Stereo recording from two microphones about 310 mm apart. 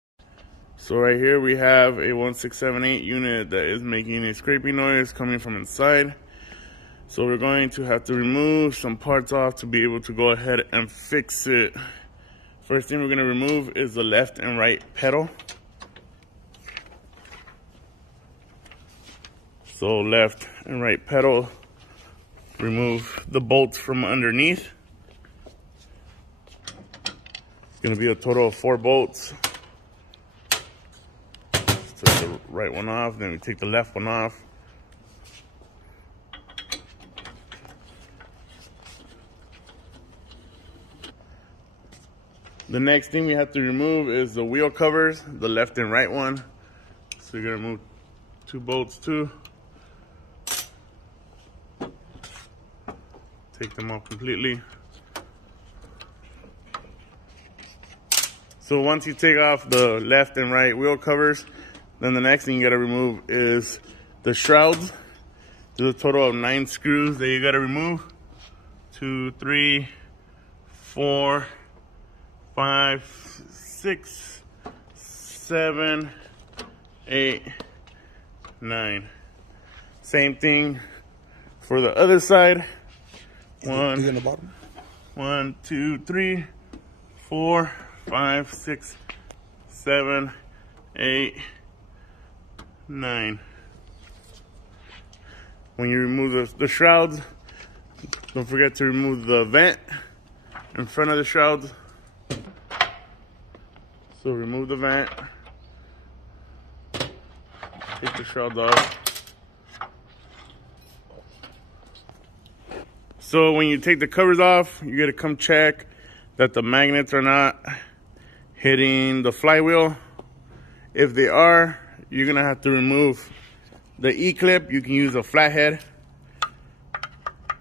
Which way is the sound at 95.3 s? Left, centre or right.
Centre.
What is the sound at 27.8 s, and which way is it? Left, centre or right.
Speech, centre.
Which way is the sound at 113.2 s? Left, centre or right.
Centre.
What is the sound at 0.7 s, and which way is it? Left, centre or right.
Speech, centre.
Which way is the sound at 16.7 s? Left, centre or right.
Left.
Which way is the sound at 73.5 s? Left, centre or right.
Centre.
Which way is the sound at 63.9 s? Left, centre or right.
Centre.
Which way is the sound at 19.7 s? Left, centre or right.
Centre.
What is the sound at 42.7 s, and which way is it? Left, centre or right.
A man's voice, centre.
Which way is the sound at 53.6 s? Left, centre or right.
Centre.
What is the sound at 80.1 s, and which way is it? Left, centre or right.
A man's voice, centre.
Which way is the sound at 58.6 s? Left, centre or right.
Centre.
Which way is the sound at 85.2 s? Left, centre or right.
Centre.